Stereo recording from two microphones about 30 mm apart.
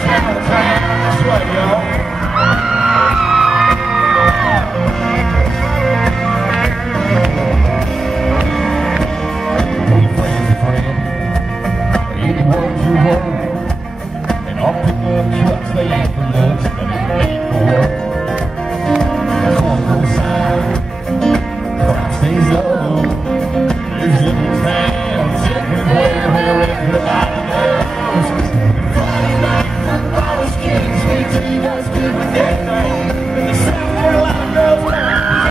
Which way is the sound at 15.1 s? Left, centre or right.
Centre.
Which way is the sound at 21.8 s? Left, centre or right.
Centre.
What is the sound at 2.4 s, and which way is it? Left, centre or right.
Music, centre.